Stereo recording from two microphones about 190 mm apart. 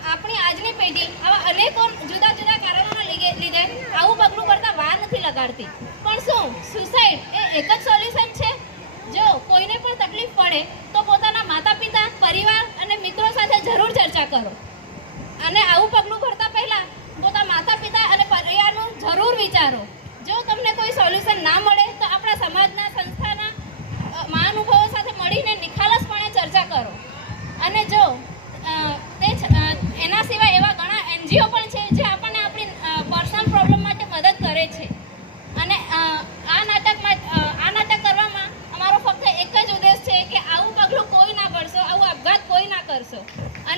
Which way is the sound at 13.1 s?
35° right (ahead or behind).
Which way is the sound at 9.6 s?
35° right (ahead or behind).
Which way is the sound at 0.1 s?
35° right (ahead or behind).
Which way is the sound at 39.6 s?
35° right (ahead or behind).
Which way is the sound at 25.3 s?
30° right (ahead or behind).